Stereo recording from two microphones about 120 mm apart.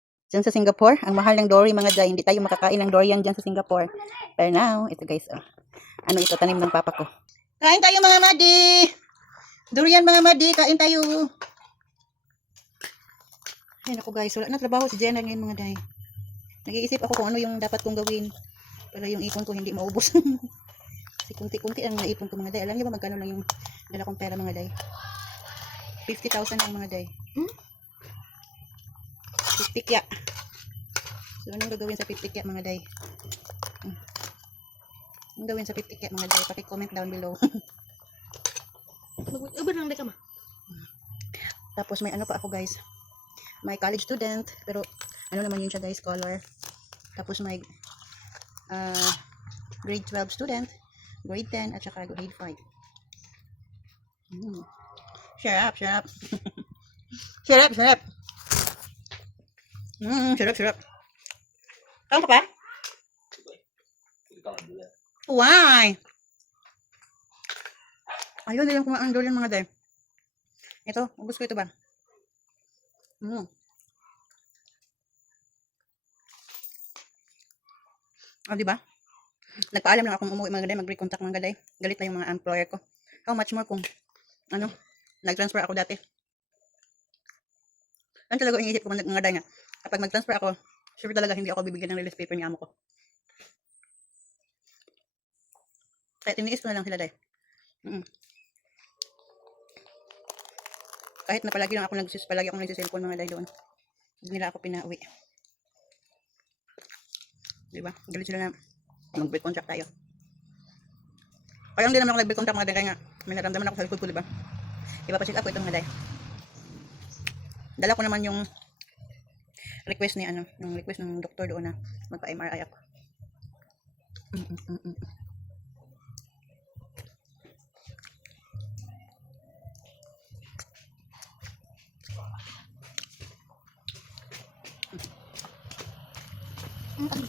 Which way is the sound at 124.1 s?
30° right (ahead or behind).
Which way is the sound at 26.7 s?
25° right (ahead or behind).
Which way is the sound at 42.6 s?
25° right (ahead or behind).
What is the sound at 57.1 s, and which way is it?
A woman's voice, 35° right (ahead or behind).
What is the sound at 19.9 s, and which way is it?
A woman's voice, 25° right (ahead or behind).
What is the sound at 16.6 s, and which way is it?
Speech, 65° left (ahead or behind).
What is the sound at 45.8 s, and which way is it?
Speech, 25° right (ahead or behind).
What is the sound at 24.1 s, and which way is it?
Speech, 25° right (ahead or behind).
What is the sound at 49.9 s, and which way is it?
Speech, 30° right (ahead or behind).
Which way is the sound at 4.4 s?
15° right (ahead or behind).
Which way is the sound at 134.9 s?
25° right (ahead or behind).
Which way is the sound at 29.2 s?
20° left (ahead or behind).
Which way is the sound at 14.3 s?
65° left (ahead or behind).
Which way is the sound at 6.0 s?
25° right (ahead or behind).